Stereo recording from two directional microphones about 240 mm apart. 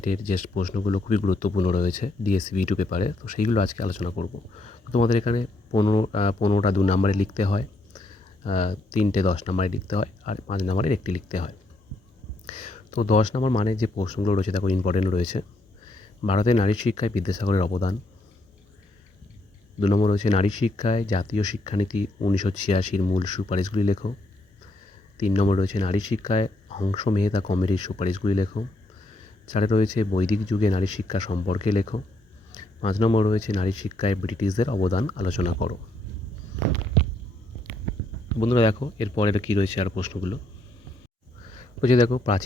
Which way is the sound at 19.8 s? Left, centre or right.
Left.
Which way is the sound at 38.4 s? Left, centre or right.
Left.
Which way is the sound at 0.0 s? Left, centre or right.
Left.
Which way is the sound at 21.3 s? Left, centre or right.
Left.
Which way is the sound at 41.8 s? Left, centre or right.
Left.